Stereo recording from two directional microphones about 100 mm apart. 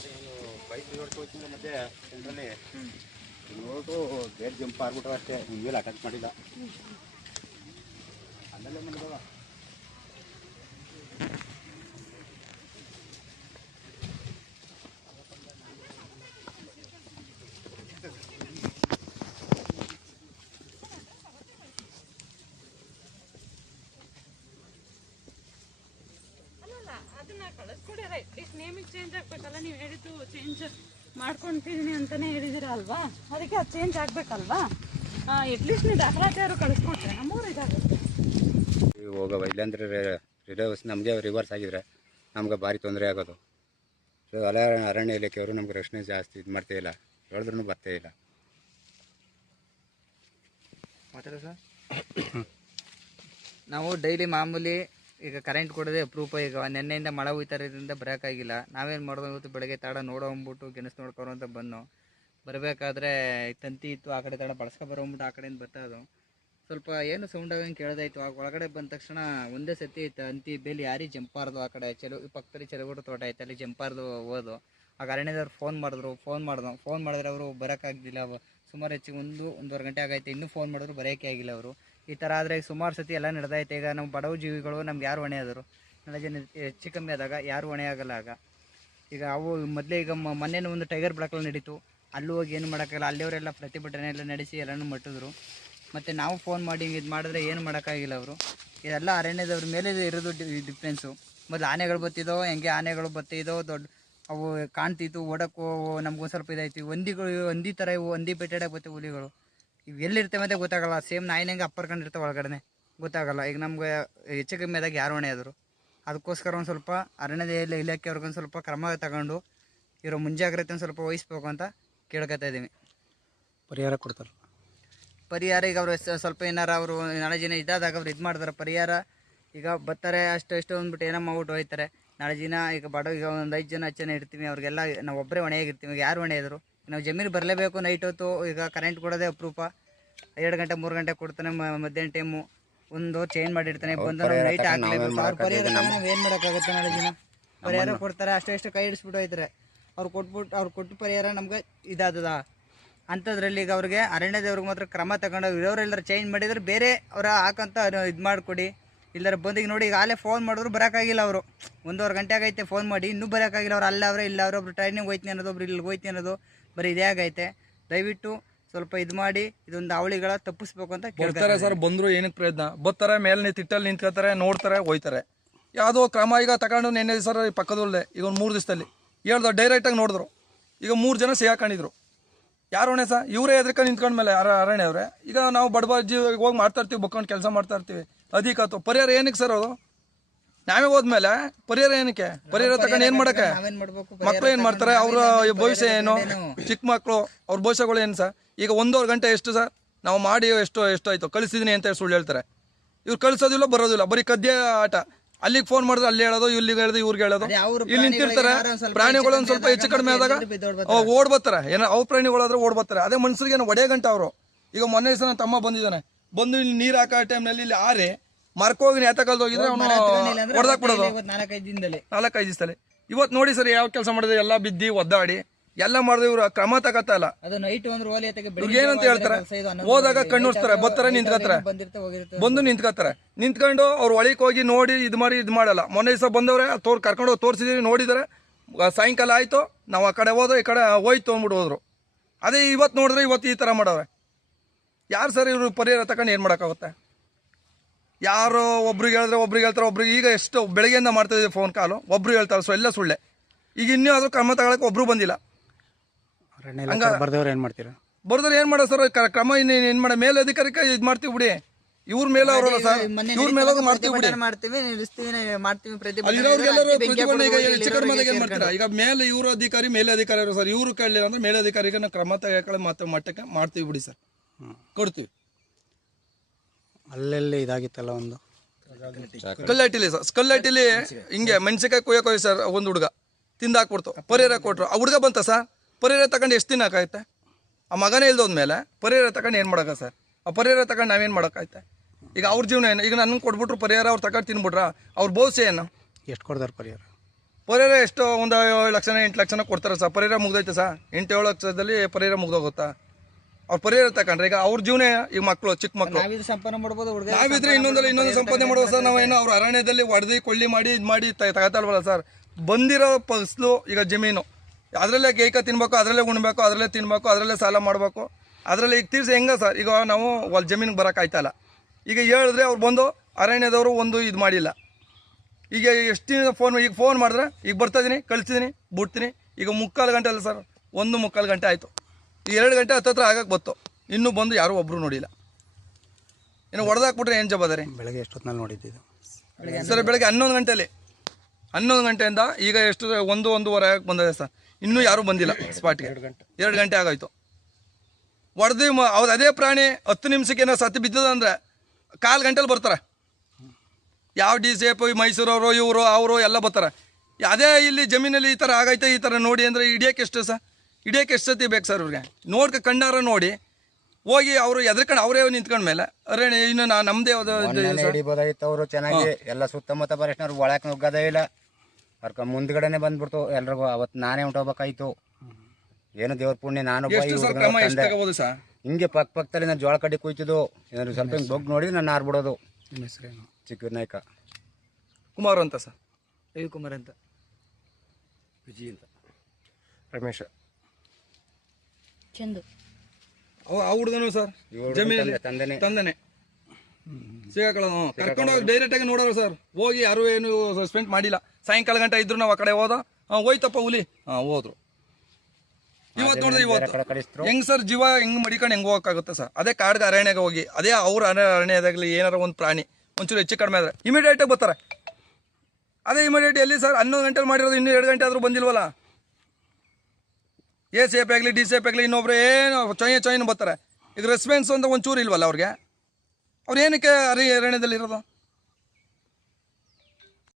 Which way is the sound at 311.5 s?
25° right (ahead or behind).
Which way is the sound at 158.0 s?
5° right (ahead or behind).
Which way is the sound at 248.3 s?
5° right (ahead or behind).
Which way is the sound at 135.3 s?
25° right (ahead or behind).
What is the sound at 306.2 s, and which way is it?
Speech, 90° left.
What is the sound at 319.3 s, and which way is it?
Speech, 15° right (ahead or behind).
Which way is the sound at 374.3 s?
20° right (ahead or behind).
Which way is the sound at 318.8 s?
30° right (ahead or behind).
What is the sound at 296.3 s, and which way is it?
A man's voice, centre (ahead or behind).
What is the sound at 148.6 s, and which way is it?
Speech, 40° left (ahead or behind).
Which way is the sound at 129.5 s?
25° right (ahead or behind).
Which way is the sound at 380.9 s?
35° right (ahead or behind).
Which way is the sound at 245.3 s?
10° right (ahead or behind).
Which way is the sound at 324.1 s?
20° right (ahead or behind).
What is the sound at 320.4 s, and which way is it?
Speech, 25° right (ahead or behind).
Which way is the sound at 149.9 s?
55° left (ahead or behind).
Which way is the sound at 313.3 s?
35° right (ahead or behind).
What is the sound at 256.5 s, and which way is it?
A man's voice, 15° right (ahead or behind).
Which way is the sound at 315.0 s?
30° right (ahead or behind).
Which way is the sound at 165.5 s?
10° right (ahead or behind).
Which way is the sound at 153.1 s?
5° left (ahead or behind).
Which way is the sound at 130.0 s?
40° right (ahead or behind).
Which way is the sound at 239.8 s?
35° right (ahead or behind).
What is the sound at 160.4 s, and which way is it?
A man's voice, centre (ahead or behind).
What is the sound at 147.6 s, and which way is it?
Speech, 25° left (ahead or behind).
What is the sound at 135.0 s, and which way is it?
Speech, 10° right (ahead or behind).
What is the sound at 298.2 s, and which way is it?
A man's voice, 10° right (ahead or behind).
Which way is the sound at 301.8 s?
25° right (ahead or behind).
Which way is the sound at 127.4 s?
10° right (ahead or behind).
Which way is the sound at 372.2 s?
15° right (ahead or behind).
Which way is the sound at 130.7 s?
25° right (ahead or behind).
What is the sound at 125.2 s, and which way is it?
Speech, 15° left (ahead or behind).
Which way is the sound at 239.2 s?
15° right (ahead or behind).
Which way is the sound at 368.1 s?
65° left (ahead or behind).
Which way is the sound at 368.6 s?
30° left (ahead or behind).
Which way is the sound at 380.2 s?
45° right (ahead or behind).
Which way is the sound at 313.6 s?
15° right (ahead or behind).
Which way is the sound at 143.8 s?
25° right (ahead or behind).